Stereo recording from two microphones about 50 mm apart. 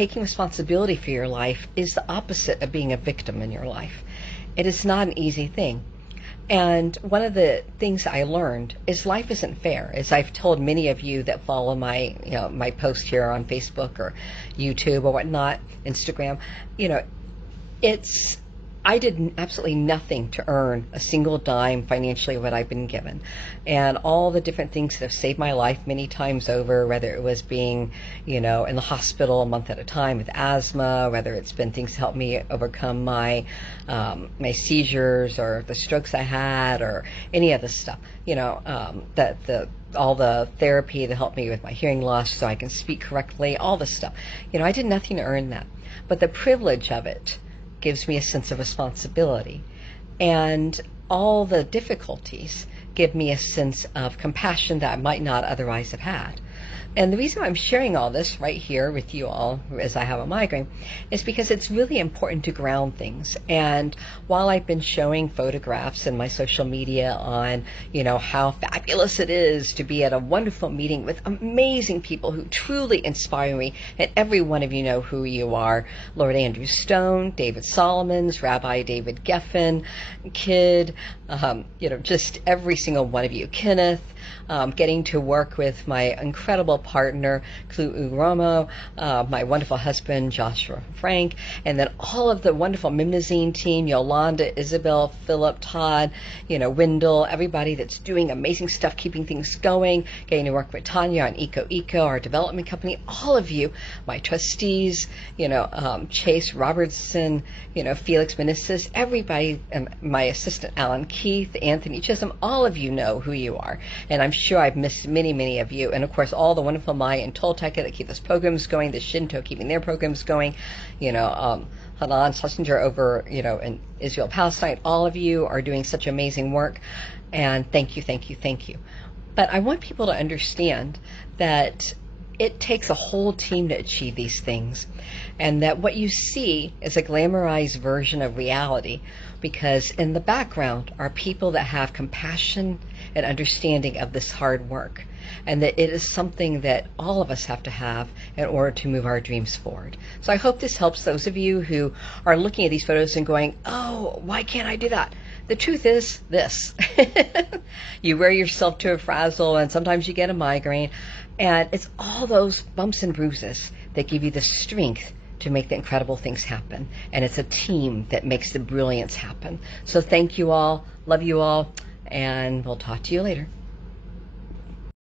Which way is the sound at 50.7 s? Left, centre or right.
Left.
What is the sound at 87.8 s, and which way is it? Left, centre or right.
Speech, centre.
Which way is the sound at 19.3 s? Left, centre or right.
Left.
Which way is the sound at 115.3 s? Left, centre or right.
Centre.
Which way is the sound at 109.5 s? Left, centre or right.
Left.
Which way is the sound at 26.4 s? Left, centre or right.
Left.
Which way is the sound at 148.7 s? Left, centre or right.
Left.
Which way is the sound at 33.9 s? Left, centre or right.
Left.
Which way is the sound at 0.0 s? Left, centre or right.
Left.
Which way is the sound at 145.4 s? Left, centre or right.
Left.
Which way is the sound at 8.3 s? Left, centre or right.
Left.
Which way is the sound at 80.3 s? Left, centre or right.
Centre.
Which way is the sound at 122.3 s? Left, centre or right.
Centre.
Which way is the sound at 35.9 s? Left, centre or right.
Centre.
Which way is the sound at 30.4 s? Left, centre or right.
Left.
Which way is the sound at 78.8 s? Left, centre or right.
Left.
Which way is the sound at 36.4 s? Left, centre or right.
Left.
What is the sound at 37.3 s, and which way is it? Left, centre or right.
Speech, centre.